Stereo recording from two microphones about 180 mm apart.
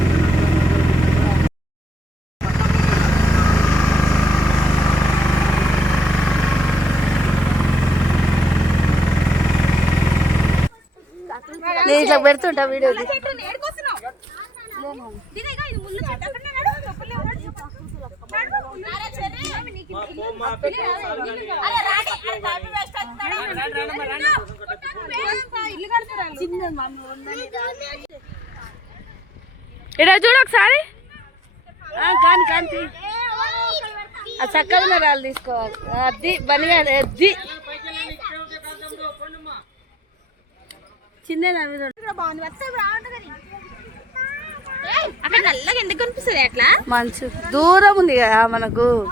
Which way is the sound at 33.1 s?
40° right (ahead or behind).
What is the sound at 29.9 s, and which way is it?
Speech, 5° right (ahead or behind).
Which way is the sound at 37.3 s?
75° right (ahead or behind).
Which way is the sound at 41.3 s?
90° right.